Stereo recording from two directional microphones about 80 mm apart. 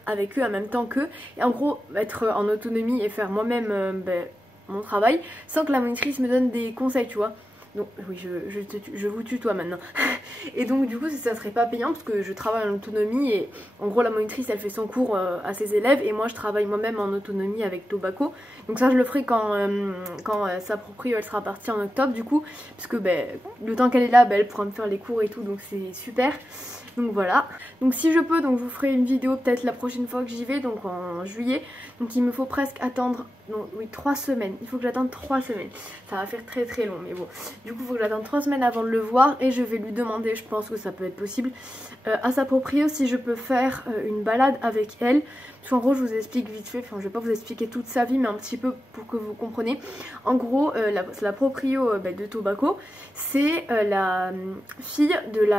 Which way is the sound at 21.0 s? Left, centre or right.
Right.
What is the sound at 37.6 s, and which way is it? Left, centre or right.
Speech, centre.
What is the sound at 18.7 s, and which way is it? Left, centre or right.
A woman's voice, centre.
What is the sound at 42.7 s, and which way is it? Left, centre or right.
Speech, centre.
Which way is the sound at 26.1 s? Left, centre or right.
Right.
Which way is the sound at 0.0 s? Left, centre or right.
Right.